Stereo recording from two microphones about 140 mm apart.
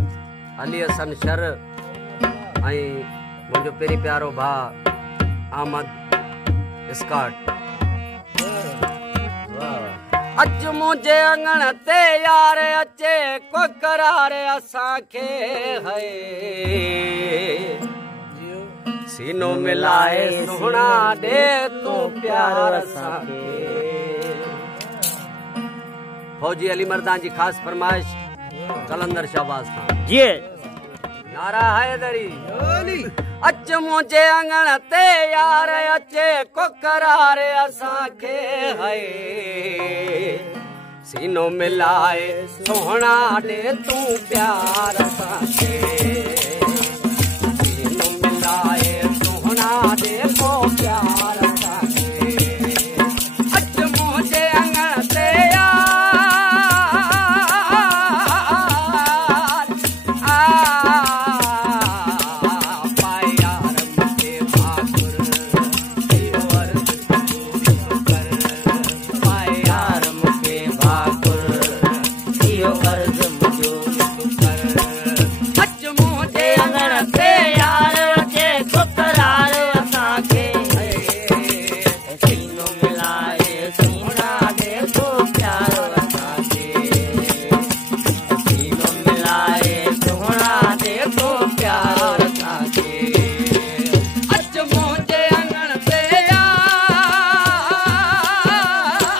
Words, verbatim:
Ali Hasan sir आई मुझो peri प्यारो भा आमद स्कॉट। अज मुझे अंगण ते यार अचे को करार असांखे है सीनो मिलाए सोना दे तू प्यार असांखे। फौजी अली मर्दान जी खास फरमाइश कलंदर शाहबाज खान जी नारा हैदरी। अच मुझे अंगण ते यार अचे को करार असांखे है सीनो मिलाए सोहना दे तू प्यार असांखे सीनो मिलाए सोहना दे को प्यार असांखे। अच मुझे अंगण ते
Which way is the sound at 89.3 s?
Centre (ahead or behind).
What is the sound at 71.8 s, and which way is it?
Music, 20° left (ahead or behind).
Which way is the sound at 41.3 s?
5° left (ahead or behind).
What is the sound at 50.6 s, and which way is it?
Music, 45° left (ahead or behind).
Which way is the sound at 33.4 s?
5° left (ahead or behind).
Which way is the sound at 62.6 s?
15° left (ahead or behind).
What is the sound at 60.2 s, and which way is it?
Music, 10° left (ahead or behind).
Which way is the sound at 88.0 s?
30° left (ahead or behind).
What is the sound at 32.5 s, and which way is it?
Speech, 90° left.